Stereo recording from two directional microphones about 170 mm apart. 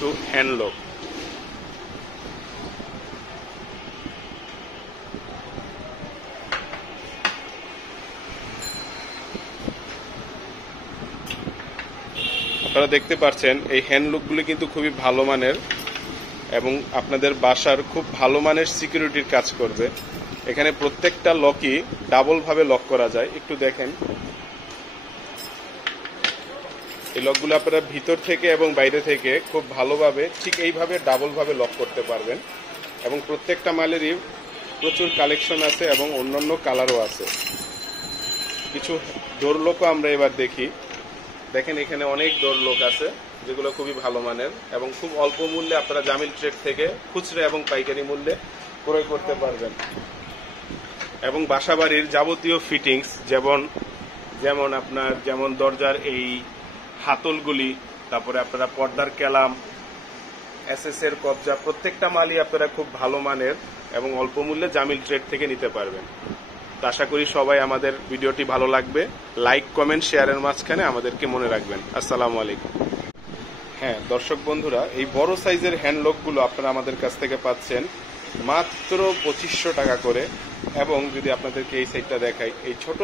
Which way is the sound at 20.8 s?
Centre (ahead or behind).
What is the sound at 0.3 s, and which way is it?
Speech, 5° left (ahead or behind).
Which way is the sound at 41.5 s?
Centre (ahead or behind).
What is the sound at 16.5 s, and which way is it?
Speech, centre (ahead or behind).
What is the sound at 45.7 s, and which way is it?
A man's voice, centre (ahead or behind).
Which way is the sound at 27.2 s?
5° right (ahead or behind).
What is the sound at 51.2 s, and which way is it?
A man's voice, 5° right (ahead or behind).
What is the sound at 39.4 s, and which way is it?
Speech, centre (ahead or behind).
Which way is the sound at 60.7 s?
20° right (ahead or behind).